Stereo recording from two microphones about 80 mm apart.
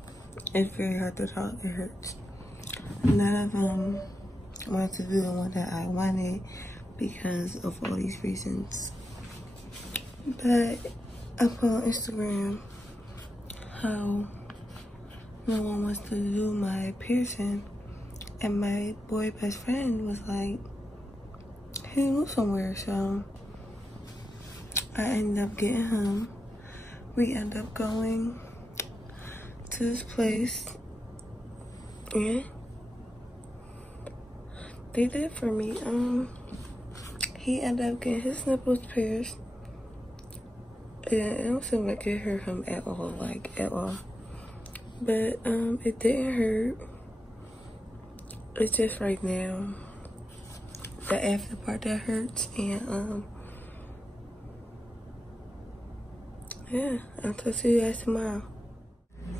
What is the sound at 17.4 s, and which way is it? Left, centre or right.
Speech, centre.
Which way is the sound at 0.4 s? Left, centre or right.
Left.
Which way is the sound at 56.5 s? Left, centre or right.
Centre.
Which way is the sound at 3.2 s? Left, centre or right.
Left.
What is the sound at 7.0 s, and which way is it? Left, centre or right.
Music, left.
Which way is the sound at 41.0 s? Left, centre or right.
Centre.